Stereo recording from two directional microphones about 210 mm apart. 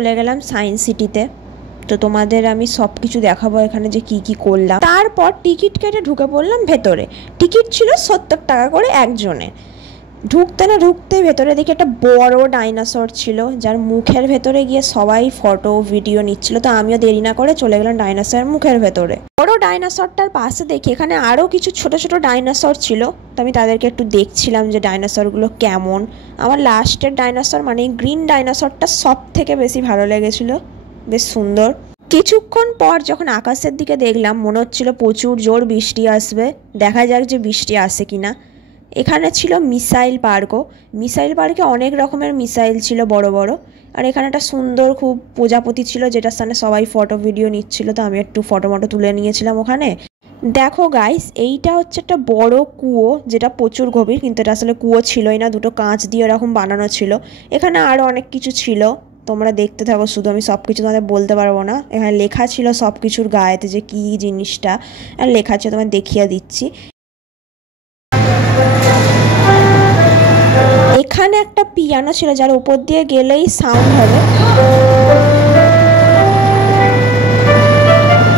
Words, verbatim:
চলে গেলাম সায়েন্স সিটিতে। তো তোমাদের আমি সব কিছু দেখাবো এখানে যে কি কি করলাম। তারপর টিকিট কেটে ঢুকে পড়লাম ভেতরে। টিকিট ছিল সত্তর টাকা করে একজনের। ঢুকতে না ঢুকতে ভেতরে দেখি একটা বড় ডাইনোসর ছিল, যার মুখের ভেতরে গিয়ে সবাই ফটো ভিডিও নিচ্ছিল। তো আমিও দেরি না করে চলে গেলাম ডাইনোসরের মুখের ভেতরে। বড় ডাইনোসরটার পাশে দেখি এখানে আরও কিছু ছোট ছোট ডাইনোসর ছিল। তো আমি তাদেরকে একটু দেখছিলাম যে ডাইনোসরগুলো কেমন। আমার লাস্টের ডাইনোসর মানে গ্রিন ডাইনোসরটা সব থেকে বেশি ভালো লেগেছিলো, বেশ সুন্দর। কিছুক্ষণ পর যখন আকাশের দিকে দেখলাম মনে হচ্ছিল প্রচুর জোর বৃষ্টি আসবে, দেখা যাক যে বৃষ্টি আসে কিনা। এখানে ছিল মিসাইল পার্কও। মিসাইল পার্কে অনেক রকমের মিসাইল ছিল বড় বড়। আর এখানে একটা সুন্দর খুব প্রজাপতি ছিল যেটার সামনে সবাই ফটো ভিডিও নিচ্ছিল। তো আমি একটু ফটো মটো তুলে নিয়েছিলাম ওখানে। দেখো গাইস, এইটা হচ্ছে একটা বড় কুয়ো যেটা প্রচুর গভীর, কিন্তু এটা আসলে কুয়ো ছিলই না, দুটো কাঁচ দিয়ে এরকম বানানো ছিল। এখানে আরও অনেক কিছু ছিল, তোমরা দেখতে থাকো শুধু, আমি সব কিছু তোমাদের বলতে পারবো না। এখানে লেখা ছিল সব কিছুর গায়েতে যে কী জিনিসটা, আর লেখা ছিল তোমায় দেখিয়ে দিচ্ছি। এখানে একটা পিয়ানো ছিল যার উপর দিয়ে গেলেই সাউন্ড হবে।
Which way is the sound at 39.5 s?
45° right (ahead or behind).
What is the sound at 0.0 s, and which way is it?
A woman's voice, 60° right (ahead or behind).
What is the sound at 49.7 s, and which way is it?
A woman's voice, 55° right (ahead or behind).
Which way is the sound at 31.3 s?
40° right (ahead or behind).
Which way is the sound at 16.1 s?
55° right (ahead or behind).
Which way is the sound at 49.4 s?
40° right (ahead or behind).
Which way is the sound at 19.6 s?
60° right (ahead or behind).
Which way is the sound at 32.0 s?
60° right (ahead or behind).